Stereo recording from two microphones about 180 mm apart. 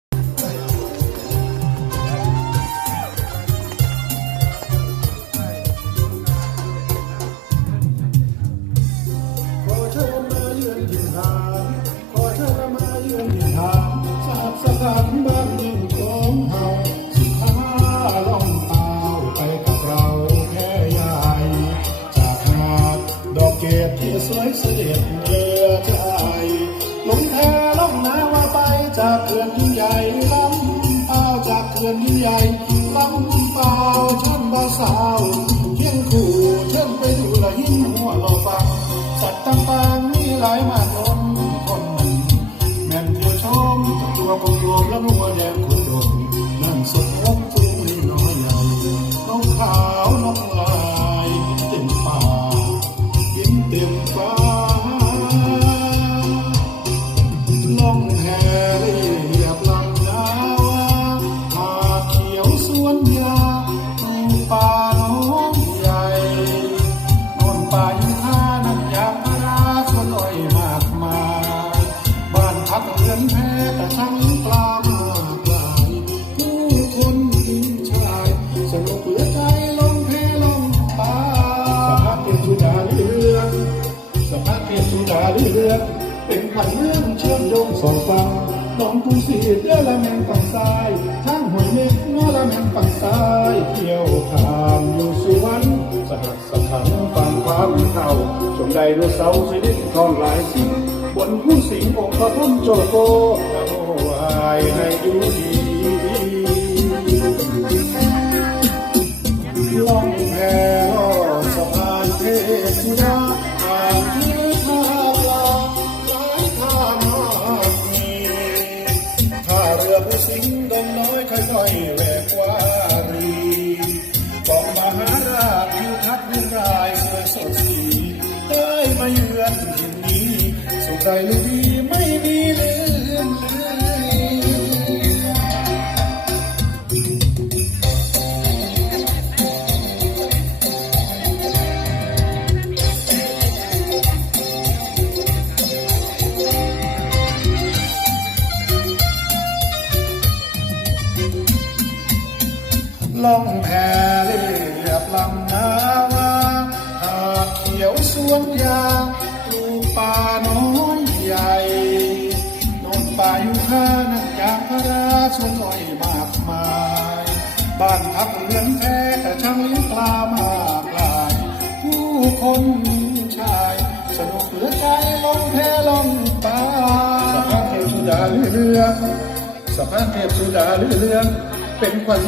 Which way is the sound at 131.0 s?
30° right (ahead or behind).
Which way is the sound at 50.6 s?
50° right (ahead or behind).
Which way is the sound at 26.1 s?
50° right (ahead or behind).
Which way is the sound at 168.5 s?
65° right (ahead or behind).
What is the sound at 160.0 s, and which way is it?
Music, 70° right (ahead or behind).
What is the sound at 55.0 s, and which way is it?
Music, 45° right (ahead or behind).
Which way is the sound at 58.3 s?
45° right (ahead or behind).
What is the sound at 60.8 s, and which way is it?
Music, 40° right (ahead or behind).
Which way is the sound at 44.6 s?
45° right (ahead or behind).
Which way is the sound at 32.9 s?
50° right (ahead or behind).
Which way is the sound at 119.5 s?
50° right (ahead or behind).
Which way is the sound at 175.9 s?
35° right (ahead or behind).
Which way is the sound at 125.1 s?
35° right (ahead or behind).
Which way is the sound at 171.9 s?
70° right (ahead or behind).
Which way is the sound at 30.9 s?
55° right (ahead or behind).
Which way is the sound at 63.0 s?
40° right (ahead or behind).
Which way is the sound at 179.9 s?
65° right (ahead or behind).